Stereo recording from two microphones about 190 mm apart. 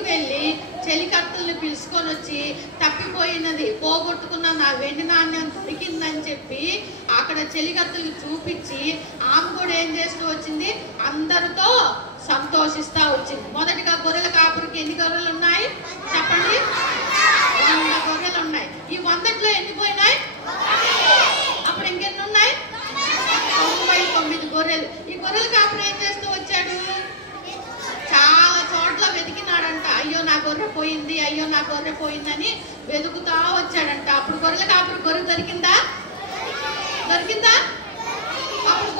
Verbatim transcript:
వెళ్ళి చెలికత్తల్ని పిలుచుకొని వచ్చి తప్పిపోయినది పోగొట్టుకున్న నా వెండి నాణ్యం దొరికిందని చెప్పి అక్కడ చెలికత్తలు చూపించి ఆమె కూడా ఏం చేస్తూ వచ్చింది, అందరితో సంతోషిస్తా వచ్చింది. మొదటిగా గొర్రెల కాపురికి ఎన్ని గొర్రెలు ఉన్నాయి చెప్పండి? వంద గొర్రెలు ఉన్నాయి. ఈ వందట్లో ఎన్ని పోయినాయి? అప్పుడు ఇంకెన్ని ఉన్నాయి? తొంభై తొమ్మిది గొర్రెలు. ఈ గొర్రెల కాపురు ఏం చేస్తూ వచ్చాడు, చాలా చోట్ల వెతికినాడంట. అయ్యో నా గొర్రె పోయింది, అయ్యో నా గొర్రె పోయిందని వెతుకుతా వచ్చాడంట. అప్పుడు గొర్రెల కాపురు గొర్రె దొరికిందా? దొరికిందా? అప్పుడు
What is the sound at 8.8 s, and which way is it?
A woman's voice, 40° left (ahead or behind).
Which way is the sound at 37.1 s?
35° left (ahead or behind).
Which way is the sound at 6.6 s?
35° left (ahead or behind).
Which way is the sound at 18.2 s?
40° left (ahead or behind).